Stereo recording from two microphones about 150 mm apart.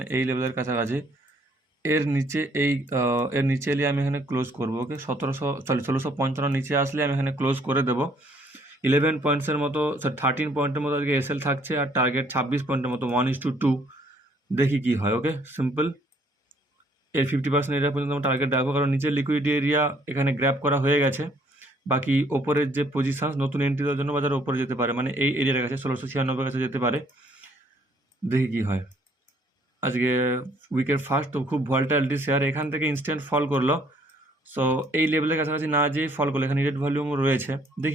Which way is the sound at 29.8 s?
15° right (ahead or behind).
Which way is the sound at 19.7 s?
15° right (ahead or behind).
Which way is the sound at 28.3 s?
15° right (ahead or behind).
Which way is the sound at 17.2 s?
15° right (ahead or behind).